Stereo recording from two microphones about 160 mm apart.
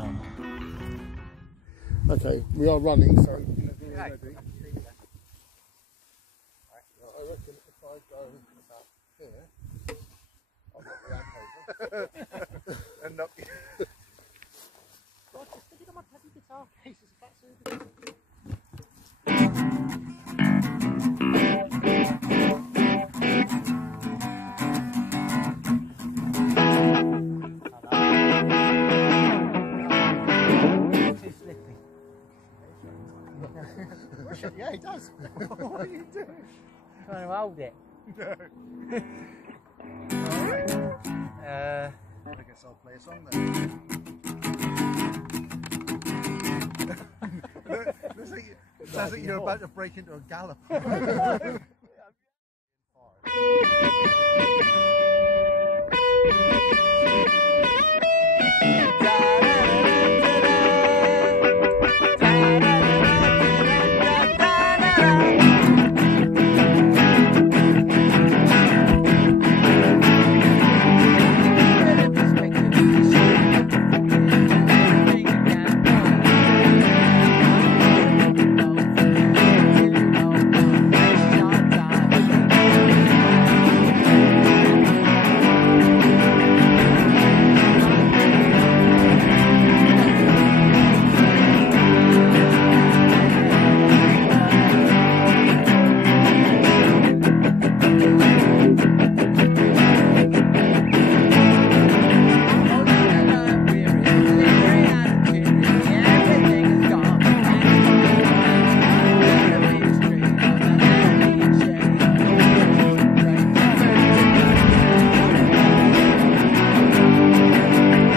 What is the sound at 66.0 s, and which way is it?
Music, 55° right (ahead or behind).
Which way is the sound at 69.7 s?
20° left (ahead or behind).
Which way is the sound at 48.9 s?
15° right (ahead or behind).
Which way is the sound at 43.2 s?
10° right (ahead or behind).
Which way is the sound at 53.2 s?
55° right (ahead or behind).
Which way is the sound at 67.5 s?
55° right (ahead or behind).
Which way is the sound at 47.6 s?
15° right (ahead or behind).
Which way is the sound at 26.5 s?
20° left (ahead or behind).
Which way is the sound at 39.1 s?
55° right (ahead or behind).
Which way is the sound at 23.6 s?
15° right (ahead or behind).